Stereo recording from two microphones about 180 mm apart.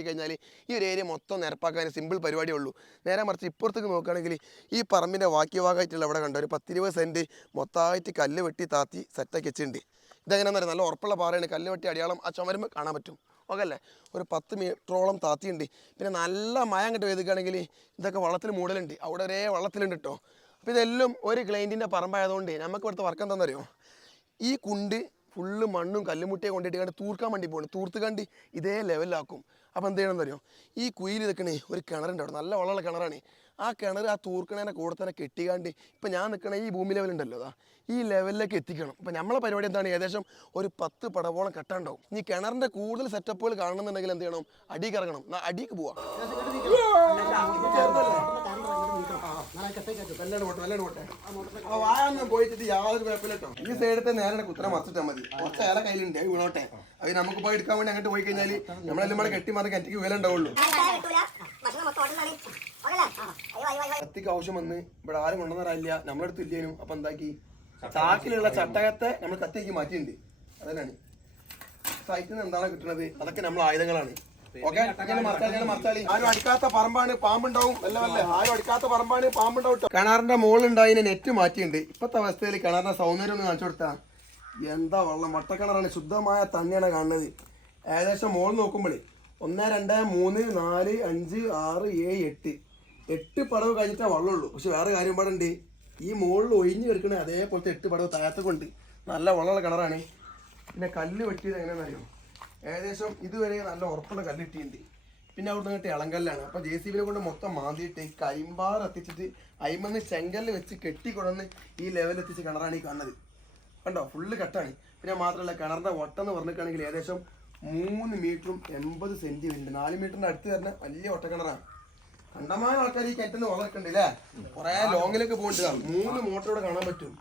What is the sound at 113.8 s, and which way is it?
Speech, 15° left (ahead or behind).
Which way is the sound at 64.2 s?
10° right (ahead or behind).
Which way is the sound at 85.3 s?
25° left (ahead or behind).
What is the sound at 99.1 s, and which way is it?
Speech, 5° left (ahead or behind).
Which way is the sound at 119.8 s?
25° left (ahead or behind).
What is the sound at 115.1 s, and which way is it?
Speech, centre (ahead or behind).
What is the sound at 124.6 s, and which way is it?
Speech, 5° right (ahead or behind).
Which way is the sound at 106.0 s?
Centre (ahead or behind).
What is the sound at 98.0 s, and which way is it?
Speech, 20° left (ahead or behind).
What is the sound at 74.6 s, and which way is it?
Speech, 5° right (ahead or behind).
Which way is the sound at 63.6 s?
20° right (ahead or behind).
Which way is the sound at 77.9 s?
5° right (ahead or behind).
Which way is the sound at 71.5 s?
5° right (ahead or behind).